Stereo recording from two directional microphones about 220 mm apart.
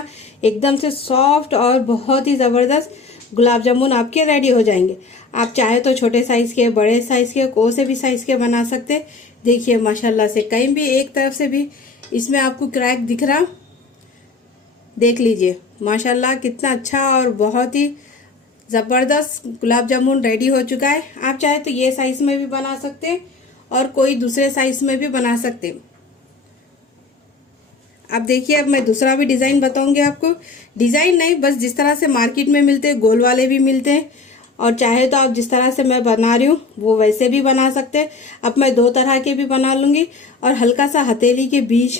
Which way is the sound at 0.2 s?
30° left (ahead or behind).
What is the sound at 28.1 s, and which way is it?
A woman's voice, 45° left (ahead or behind).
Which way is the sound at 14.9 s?
35° left (ahead or behind).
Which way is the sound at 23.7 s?
35° left (ahead or behind).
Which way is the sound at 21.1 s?
35° left (ahead or behind).